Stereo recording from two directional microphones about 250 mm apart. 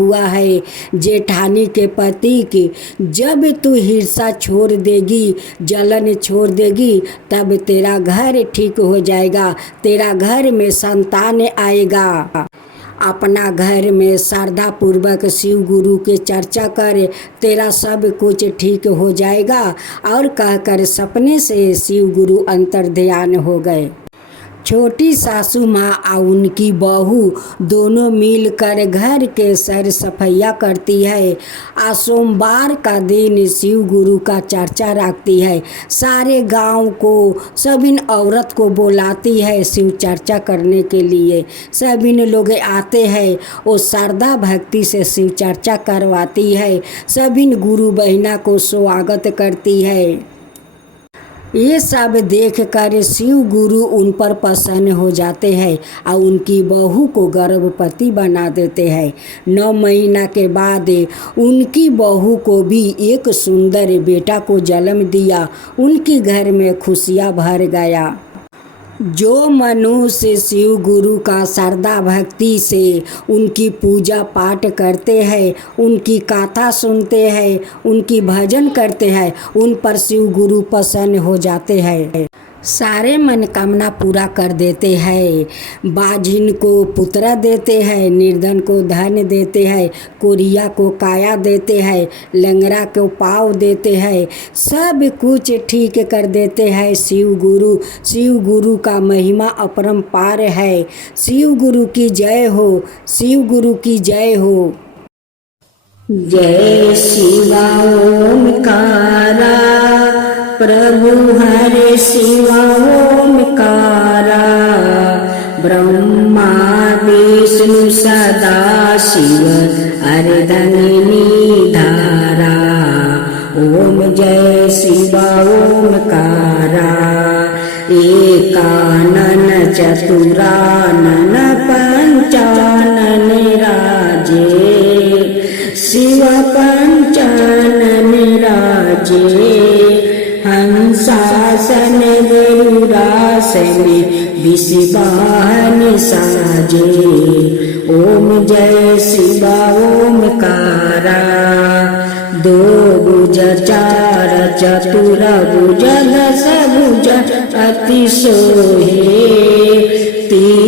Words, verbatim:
हुआ है जेठानी के पति की, जब तू हिस्सा छोड़ देगी, जलन छोड़ देगी, तब तेरा घर ठीक हो जाएगा, तेरा घर में संतान आएगा। अपना घर में श्रद्धा पूर्वक शिव गुरु के चर्चा कर, तेरा सब कुछ ठीक हो जाएगा। और कहकर सपने से शिव गुरु अंतर्ध्यान हो गए। छोटी सासू माँ और उनकी बहू दोनों मिलकर घर के सैर सफैया करती है। आ सोमवार का दिन शिव गुरु का चर्चा रखती है। सारे गांव को सभी औरत को बुलाती है शिव चर्चा करने के लिए। सभी लोग आते हैं, वो श्रद्धा भक्ति से शिव चर्चा करवाती है। सभी गुरु बहिना को स्वागत करती है। ये सब देखकर शिव गुरु उन पर प्रसन्न हो जाते हैं और उनकी बहू को गर्भवती बना देते हैं। नौ महीना के बाद उनकी बहू को भी एक सुंदर बेटा को जन्म दिया। उनके घर में खुशियाँ भर गया। जो मनुष्य शिव गुरु का श्रद्धा भक्ति से उनकी पूजा पाठ करते हैं, उनकी कथा सुनते हैं, उनकी भजन करते हैं, उन पर शिव गुरु प्रसन्न हो जाते हैं, सारे मनोकामना पूरा कर देते हैं। बाझिन को पुत्र देते हैं, निर्धन को धन देते हैं, कोरिया को काया देते हैं, लंगड़ा को पाँव देते हैं, सब कुछ ठीक कर देते हैं शिव गुरु। शिव गुरु का महिमा अपरंपार है। शिव गुरु की जय हो, शिव गुरु की जय हो। जय शिवा ओमकारा, प्रभु हरे शिवा ओमकारा, ब्रह्मा विष्णु सदा शिव अर्धंगिनी धारा। ओम जय शिवा ओमकारा, एकानन चतुरानन पंचानन राजे, शिव पंचानन राजे। हंसासन गरुड़ासन विषवाहन साजे। ओम जय शिवा ओमकारा, दो भुज चार चतुर भुज दस भुज अति सोहे।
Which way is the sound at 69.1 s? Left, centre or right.
Left.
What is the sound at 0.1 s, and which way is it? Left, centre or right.
Speech, left.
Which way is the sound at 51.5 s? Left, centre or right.
Left.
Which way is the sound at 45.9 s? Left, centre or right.
Left.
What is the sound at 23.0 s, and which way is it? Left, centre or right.
Speech, left.